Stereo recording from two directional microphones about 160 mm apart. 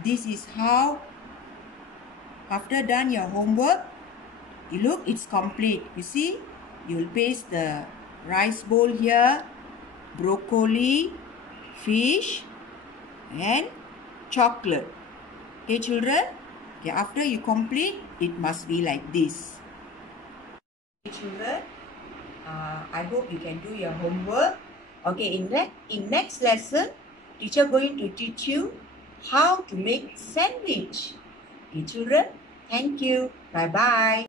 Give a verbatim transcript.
This is how, after done your homework, you look, it's complete. You see, you'll paste the rice bowl here, broccoli, fish, and chocolate. Okay, children? Okay, after you complete, it must be like this. Okay, children, uh, I hope you can do your homework. Okay, in, ne in next lesson, teacher going to teach you how to make sandwich. Okay, children, thank you. Bye-bye.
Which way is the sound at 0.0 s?
70° left (ahead or behind).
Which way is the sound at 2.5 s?
55° left (ahead or behind).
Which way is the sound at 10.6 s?
50° left (ahead or behind).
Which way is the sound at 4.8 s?
60° left (ahead or behind).